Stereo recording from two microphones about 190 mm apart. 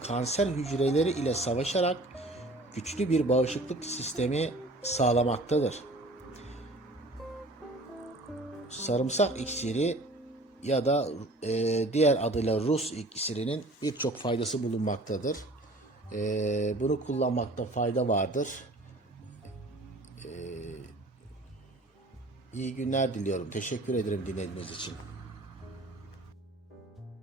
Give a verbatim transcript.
kanser hücreleri ile savaşarak güçlü bir bağışıklık sistemi sağlamaktadır. Sarımsak iksiri ya da e, diğer adıyla Rus iksirinin birçok faydası bulunmaktadır. E, bunu kullanmakta fayda vardır. E, iyi günler diliyorum. Teşekkür ederim dinlediğiniz için.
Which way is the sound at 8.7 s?
35° left (ahead or behind).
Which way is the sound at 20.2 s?
40° left (ahead or behind).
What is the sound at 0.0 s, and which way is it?
Speech, 35° left (ahead or behind).